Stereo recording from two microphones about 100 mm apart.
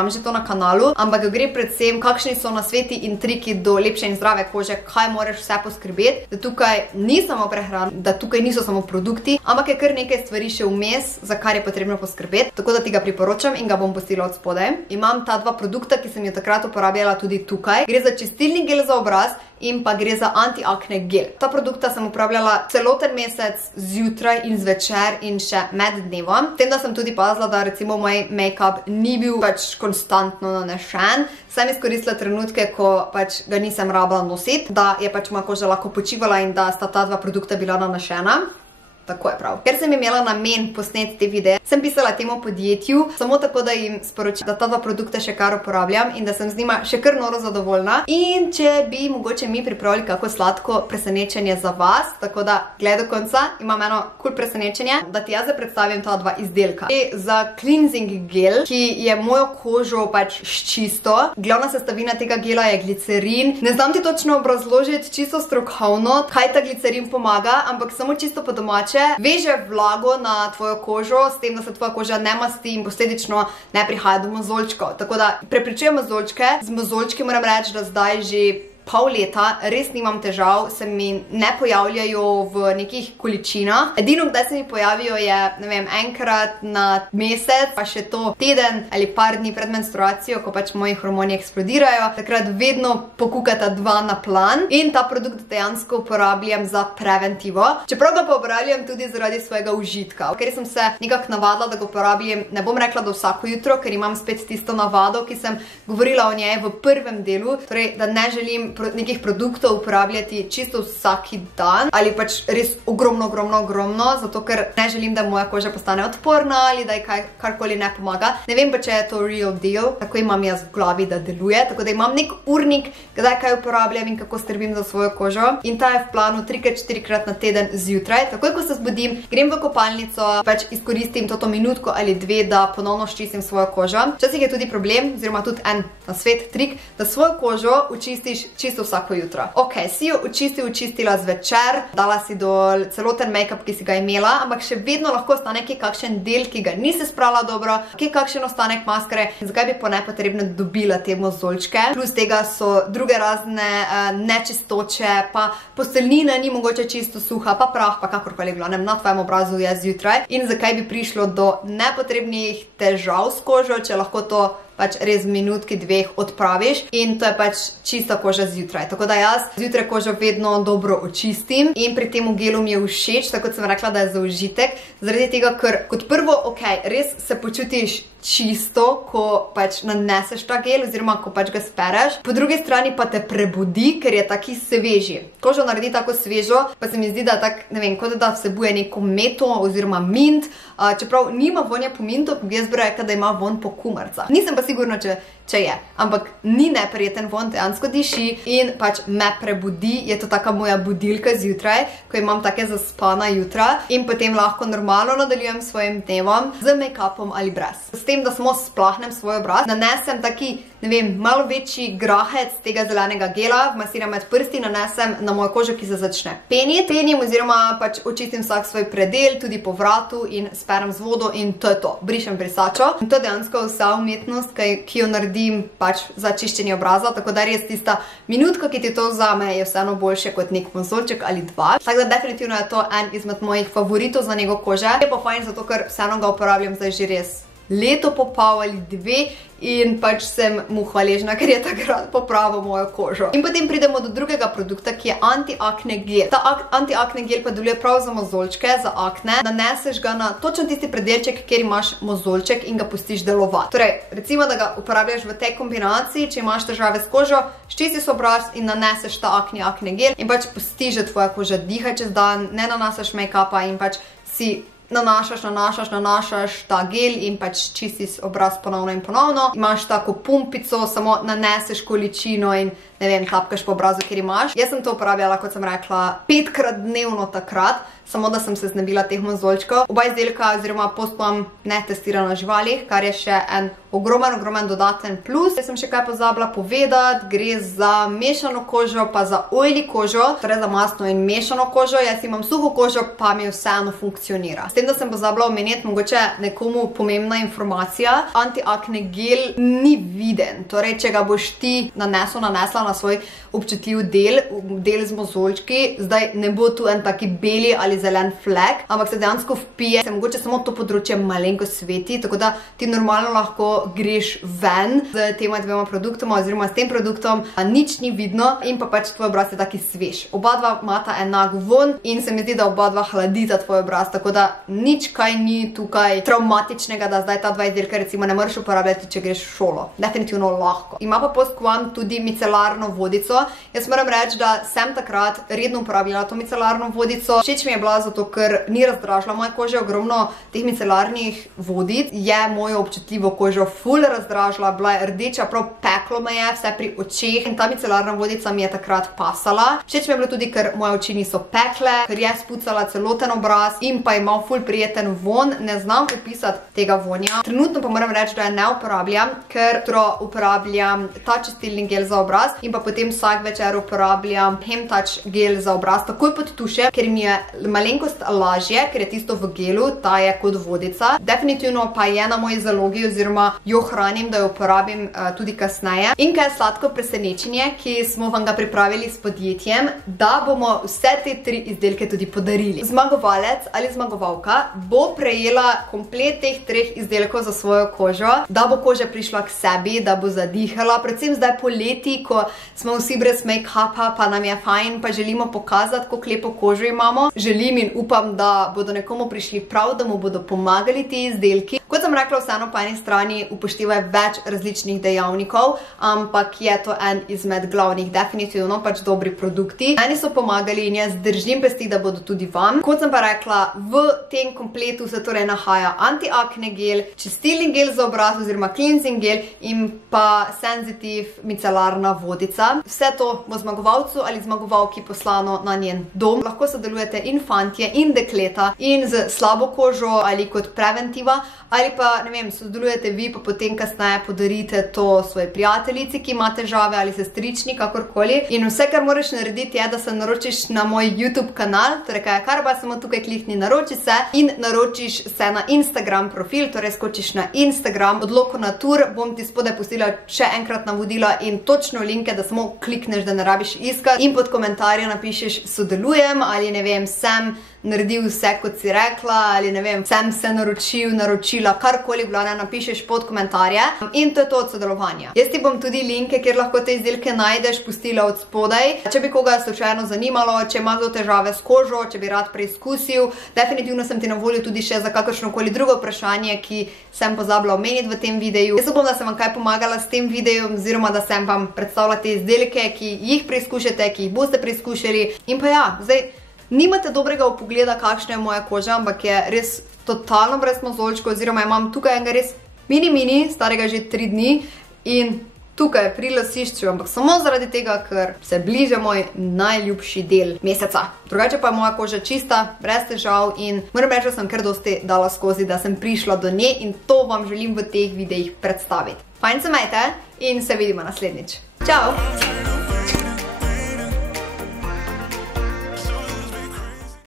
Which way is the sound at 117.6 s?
5° right (ahead or behind).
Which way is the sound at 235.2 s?
5° right (ahead or behind).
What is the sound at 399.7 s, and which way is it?
Speech, 10° right (ahead or behind).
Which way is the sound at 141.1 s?
5° right (ahead or behind).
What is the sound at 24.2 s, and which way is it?
Speech, 5° right (ahead or behind).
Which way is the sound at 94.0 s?
5° right (ahead or behind).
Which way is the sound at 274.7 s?
15° right (ahead or behind).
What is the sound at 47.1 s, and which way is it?
A woman's voice, 5° right (ahead or behind).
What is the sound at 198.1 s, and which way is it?
Speech, 15° right (ahead or behind).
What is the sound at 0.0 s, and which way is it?
A woman's voice, 5° right (ahead or behind).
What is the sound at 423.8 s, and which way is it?
A woman's voice, 5° right (ahead or behind).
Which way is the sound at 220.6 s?
5° right (ahead or behind).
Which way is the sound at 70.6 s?
5° right (ahead or behind).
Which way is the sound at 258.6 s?
5° right (ahead or behind).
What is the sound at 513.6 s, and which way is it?
Music, centre (ahead or behind).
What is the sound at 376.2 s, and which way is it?
A woman's voice, 5° right (ahead or behind).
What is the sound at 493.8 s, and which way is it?
A woman's voice, 5° right (ahead or behind).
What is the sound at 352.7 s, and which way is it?
Speech, 5° right (ahead or behind).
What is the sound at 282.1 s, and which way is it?
A woman's voice, 5° right (ahead or behind).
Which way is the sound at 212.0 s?
5° right (ahead or behind).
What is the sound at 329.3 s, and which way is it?
Speech, 5° right (ahead or behind).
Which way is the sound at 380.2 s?
5° right (ahead or behind).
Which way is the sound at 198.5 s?
Centre (ahead or behind).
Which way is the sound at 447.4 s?
5° right (ahead or behind).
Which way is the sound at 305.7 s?
5° right (ahead or behind).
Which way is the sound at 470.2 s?
5° right (ahead or behind).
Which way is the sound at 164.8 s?
5° right (ahead or behind).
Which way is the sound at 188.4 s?
5° right (ahead or behind).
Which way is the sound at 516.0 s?
Centre (ahead or behind).